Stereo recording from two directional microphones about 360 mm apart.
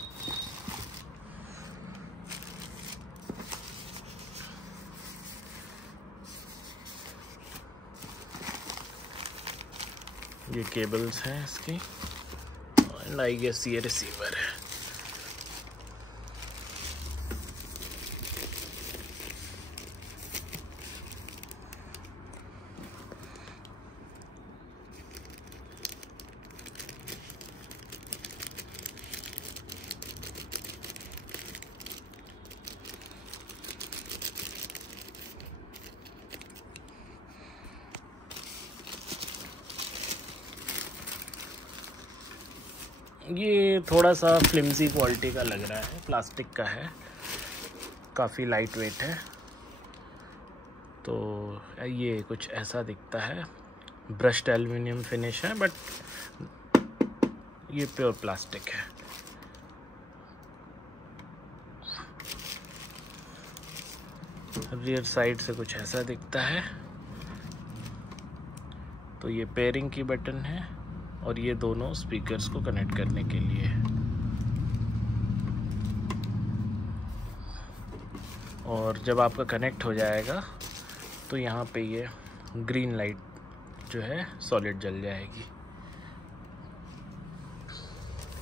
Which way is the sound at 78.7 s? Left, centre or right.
Centre.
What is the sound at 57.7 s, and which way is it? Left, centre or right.
Speech, centre.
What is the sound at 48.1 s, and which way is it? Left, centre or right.
Speech, centre.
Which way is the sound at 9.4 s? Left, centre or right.
Centre.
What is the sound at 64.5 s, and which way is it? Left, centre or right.
Speech, centre.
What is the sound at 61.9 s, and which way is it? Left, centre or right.
Single-lens reflex camera, centre.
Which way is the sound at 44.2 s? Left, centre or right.
Centre.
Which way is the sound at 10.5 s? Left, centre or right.
Centre.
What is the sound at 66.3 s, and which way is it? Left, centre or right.
Speech, centre.